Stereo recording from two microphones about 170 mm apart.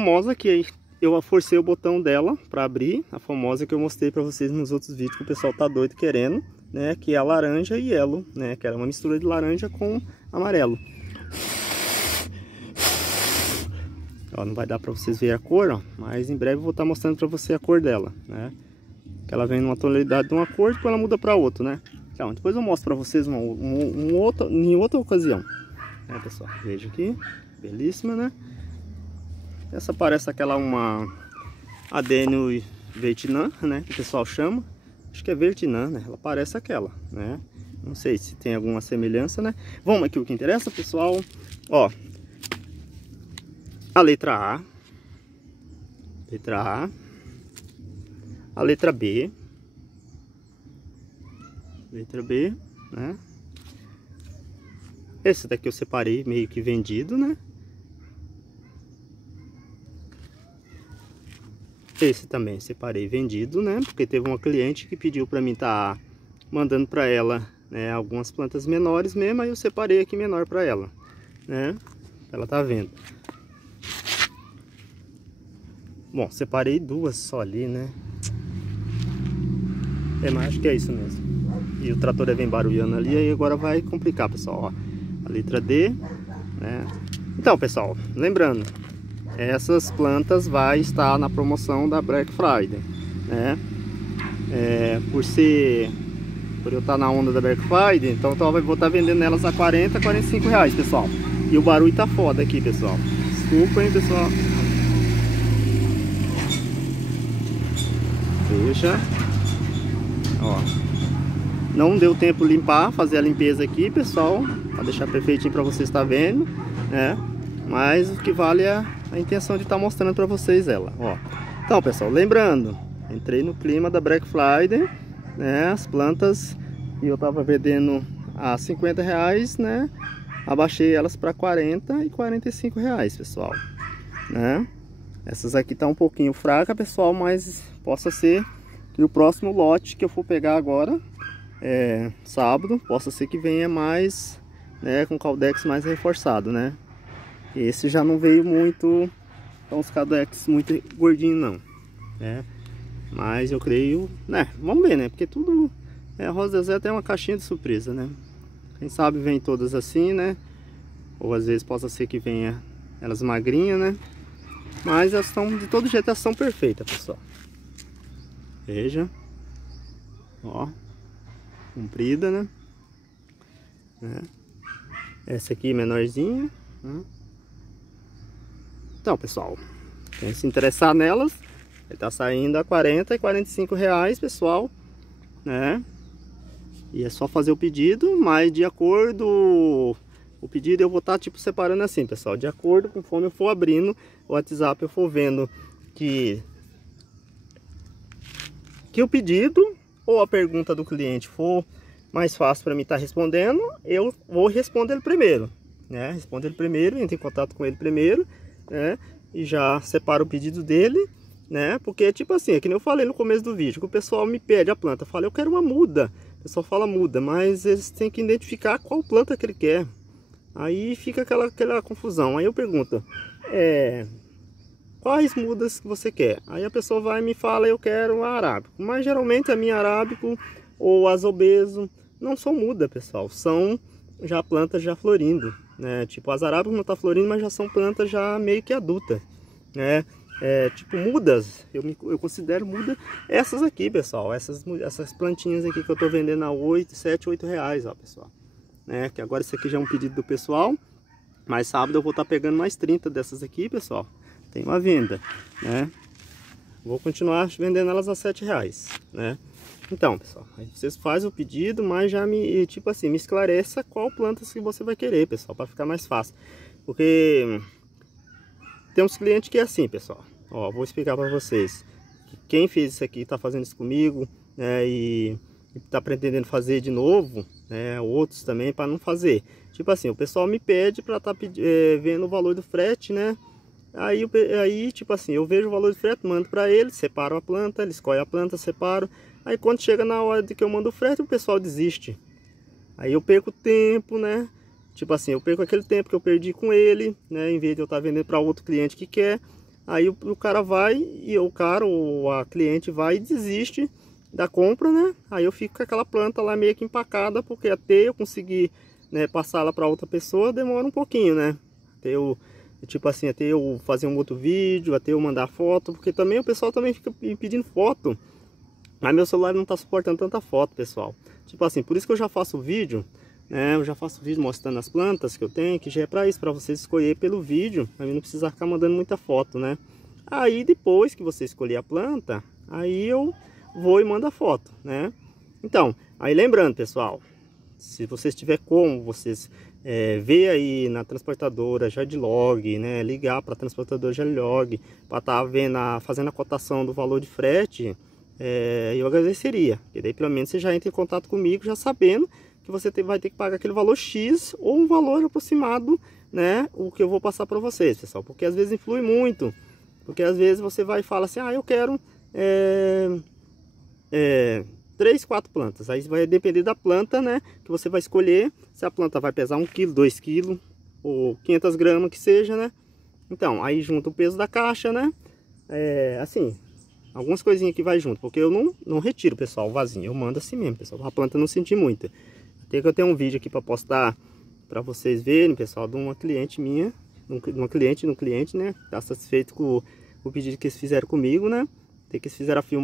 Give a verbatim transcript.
A famosa que eu forcei o botão dela para abrir, a famosa que eu mostrei para vocês nos outros vídeos que o pessoal tá doido querendo, né? Que é a laranja e yellow, né? Que era uma mistura de laranja com amarelo. Ó, não vai dar para vocês verem a cor, ó, mas em breve eu vou estar mostrando para você a cor dela, né? Que ela vem numa tonalidade de uma cor e depois ela muda para outra, né? Então, depois eu mostro para vocês uma, um, um outro, em outra ocasião. É, pessoal, veja aqui, belíssima, né? Essa parece aquela uma Adênio Vietnã, né? Que o pessoal chama. Acho que é Vietnã, né? Ela parece aquela, né? Não sei se tem alguma semelhança, né? Vamos aqui o que interessa, pessoal. Ó, a letra A, letra A, a letra B, letra B, né? Esse daqui eu separei meio que vendido, né? Esse também separei vendido, né? Porque teve uma cliente que pediu para mim tá mandando para ela, né, algumas plantas menores mesmo, aí eu separei aqui menor para ela, né? Ela tá vendo. Bom, separei duas só ali, né? É, mas acho que é isso mesmo. E o trator vem barulhando ali, aí agora vai complicar, pessoal, ó. A letra D, né? Então, pessoal, lembrando, essas plantas vai estar na promoção da Black Friday, né? É, por ser, por eu estar na onda da Black Friday, então eu vou estar vendendo elas a quarenta, quarenta e cinco reais, pessoal. E o barulho tá foda aqui, pessoal. Desculpa, hein, pessoal. Veja, ó. Não deu tempo de limpar, fazer a limpeza aqui, pessoal, para deixar perfeitinho para vocês estar vendo, né? Mas o que vale é a intenção de estar mostrando para vocês ela, ó. Então, pessoal, lembrando, entrei no clima da Black Friday, né? As plantas e eu tava vendendo a cinquenta reais, né? Abaixei elas para quarenta e quarenta e cinco reais, pessoal, né? Essas aqui tá um pouquinho fraca, pessoal, mas possa ser que o próximo lote que eu for pegar agora, é, sábado, possa ser que venha mais, né, com caldex mais reforçado, né? Esse já não veio muito, então os caldex muito gordinho não, né? Mas eu creio, né? Vamos ver, né? Porque tudo, é, a Rosa Zé tem uma caixinha de surpresa, né? Quem sabe vem todas assim, né? Ou às vezes possa ser que venha elas magrinhas, né? Mas elas estão, de todo jeito, elas são perfeitas, pessoal. Veja, ó, comprida, né? É. Essa aqui menorzinha, né? Então, pessoal, quem se interessar nelas, vai estar saindo a quarenta e quarenta e cinco reais, pessoal, né? E é só fazer o pedido, mas de acordo, o pedido eu vou estar tipo separando assim, pessoal, de acordo conforme eu for abrindo o WhatsApp, eu for vendo que que o pedido ou a pergunta do cliente for mais fácil para mim estar respondendo, eu vou responder ele primeiro, né? Respondo ele primeiro, entro em contato com ele primeiro, né? E já separo o pedido dele, né? Porque, tipo assim, é que nem eu falei no começo do vídeo, que o pessoal me pede a planta. Eu falei, eu quero uma muda. O pessoal fala muda, mas eles têm que identificar qual planta que ele quer. Aí fica aquela, aquela confusão. Aí eu pergunto, é, quais mudas que você quer? Aí a pessoa vai e me fala, eu quero a arábico. Mas geralmente a minha arábico ou as obeso não são muda, pessoal. São já plantas já florindo, né? Tipo, as arábicas não tá florindo, mas já são plantas já meio que adultas, né? É, tipo mudas, eu, me, eu considero muda essas aqui, pessoal. Essas, essas plantinhas aqui que eu tô vendendo a oito, sete, oito reais, ó, pessoal. Né? Que agora isso aqui já é um pedido do pessoal. Mas sábado eu vou estar tá pegando mais trinta dessas aqui, pessoal. Tem uma venda, né? Vou continuar vendendo elas a sete reais, né? Então, pessoal, aí vocês fazem o pedido, mas já me, tipo assim, me esclareça qual plantas que você vai querer, pessoal, para ficar mais fácil. Porque tem uns clientes que é assim, pessoal. Ó, vou explicar para vocês. Que quem fez isso aqui, tá fazendo isso comigo, né, e, e tá pretendendo fazer de novo, né, outros também para não fazer. Tipo assim, o pessoal me pede para tá é, vendo o valor do frete, né? Aí, aí, tipo assim, eu vejo o valor do frete, mando para eles, separo a planta, eles escolhem a planta, separo. Aí quando chega na hora de que eu mando o frete, o pessoal desiste. Aí eu perco tempo, né? Tipo assim, eu perco aquele tempo que eu perdi com ele, né? Em vez de eu estar vendendo para outro cliente que quer. Aí o, o cara vai, e o cara ou a cliente vai e desiste da compra, né? Aí eu fico com aquela planta lá meio que empacada, porque até eu conseguir, né, passar ela para outra pessoa demora um pouquinho, né? Até eu... Tipo assim, até eu fazer um outro vídeo, até eu mandar foto, porque também o pessoal também fica pedindo foto. Mas meu celular não está suportando tanta foto, pessoal. Tipo assim, por isso que eu já faço vídeo, né? Eu já faço vídeo mostrando as plantas que eu tenho, que já é para isso, para vocês escolher pelo vídeo, para mim não precisar ficar mandando muita foto, né? Aí depois que você escolher a planta, aí eu vou e mando a foto, né? Então, aí lembrando, pessoal, se vocês tiver como, vocês é, ver aí na transportadora Jardilog, né, ligar para a transportadora Jardilog para estar tá vendo a, fazendo a cotação do valor de frete, é, eu agradeceria, porque daí pelo menos você já entra em contato comigo já sabendo que você te, vai ter que pagar aquele valor X ou um valor aproximado, né, o que eu vou passar para vocês, pessoal, porque às vezes influi muito, porque às vezes você vai e fala assim, ah, eu quero é, é, três, quatro plantas. Aí vai depender da planta, né, que você vai escolher, se a planta vai pesar um quilo, dois quilos, ou quinhentas gramas que seja, né. Então, aí junta o peso da caixa, né, é, assim, algumas coisinhas que vai junto, porque eu não, não retiro, pessoal, o vasinho, eu mando assim mesmo, pessoal, a planta não sentir muito. Até que eu tenho um vídeo aqui para postar, para vocês verem, pessoal, de uma cliente minha, de uma cliente, de um cliente, né, tá satisfeito com o pedido que eles fizeram comigo, né, tem que eles fizeram a filmagem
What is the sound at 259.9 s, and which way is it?
Speech, 10° left (ahead or behind).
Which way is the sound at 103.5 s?
70° left (ahead or behind).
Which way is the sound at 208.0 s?
Centre (ahead or behind).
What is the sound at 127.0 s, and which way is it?
Speech, 20° right (ahead or behind).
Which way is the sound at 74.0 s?
30° left (ahead or behind).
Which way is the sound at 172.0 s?
Centre (ahead or behind).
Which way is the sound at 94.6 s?
Centre (ahead or behind).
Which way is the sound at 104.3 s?
70° left (ahead or behind).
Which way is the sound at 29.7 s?
Centre (ahead or behind).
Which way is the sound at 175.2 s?
10° left (ahead or behind).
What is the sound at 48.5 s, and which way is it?
Speech, 5° left (ahead or behind).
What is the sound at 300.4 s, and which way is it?
Speech, centre (ahead or behind).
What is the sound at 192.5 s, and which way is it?
Speech, 20° right (ahead or behind).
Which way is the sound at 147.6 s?
20° left (ahead or behind).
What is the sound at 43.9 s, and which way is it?
Speech, 10° left (ahead or behind).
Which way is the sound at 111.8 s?
Centre (ahead or behind).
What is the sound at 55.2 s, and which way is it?
Speech, 5° left (ahead or behind).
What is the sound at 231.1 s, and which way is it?
Speech, 10° right (ahead or behind).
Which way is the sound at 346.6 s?
Centre (ahead or behind).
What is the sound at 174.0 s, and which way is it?
Speech, 15° left (ahead or behind).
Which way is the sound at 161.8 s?
Centre (ahead or behind).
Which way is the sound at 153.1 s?
Centre (ahead or behind).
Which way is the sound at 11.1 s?
50° left (ahead or behind).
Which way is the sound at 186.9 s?
Centre (ahead or behind).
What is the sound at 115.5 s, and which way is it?
Speech, centre (ahead or behind).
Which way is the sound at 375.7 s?
20° left (ahead or behind).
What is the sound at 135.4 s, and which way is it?
Speech, 15° left (ahead or behind).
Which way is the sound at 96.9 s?
Centre (ahead or behind).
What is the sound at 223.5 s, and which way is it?
Speech, 10° left (ahead or behind).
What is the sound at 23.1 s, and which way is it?
Speech, 15° left (ahead or behind).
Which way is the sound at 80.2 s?
Centre (ahead or behind).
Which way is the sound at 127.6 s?
5° right (ahead or behind).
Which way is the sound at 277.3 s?
5° left (ahead or behind).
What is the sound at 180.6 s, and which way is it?
Speech, 10° left (ahead or behind).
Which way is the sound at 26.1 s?
5° left (ahead or behind).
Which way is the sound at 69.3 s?
Centre (ahead or behind).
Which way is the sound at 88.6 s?
25° left (ahead or behind).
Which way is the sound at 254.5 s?
15° left (ahead or behind).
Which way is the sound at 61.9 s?
Centre (ahead or behind).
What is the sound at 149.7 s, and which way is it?
Speech, 10° right (ahead or behind).